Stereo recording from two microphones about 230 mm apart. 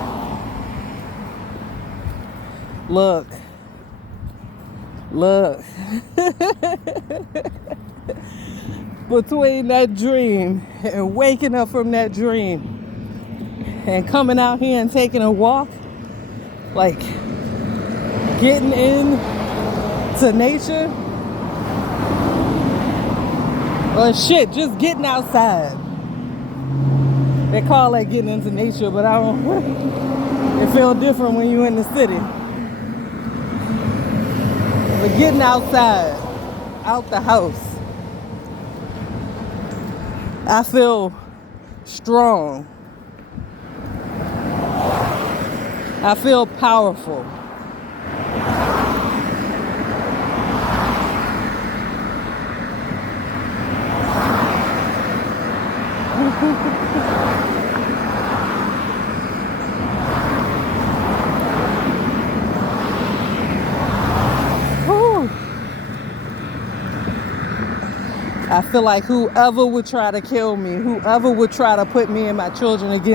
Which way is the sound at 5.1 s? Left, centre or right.
Centre.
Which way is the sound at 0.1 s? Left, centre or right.
Left.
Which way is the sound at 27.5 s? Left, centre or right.
Left.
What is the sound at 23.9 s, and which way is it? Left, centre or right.
Speech, centre.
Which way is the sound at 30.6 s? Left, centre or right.
Left.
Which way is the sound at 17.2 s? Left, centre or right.
Right.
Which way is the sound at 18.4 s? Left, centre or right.
Centre.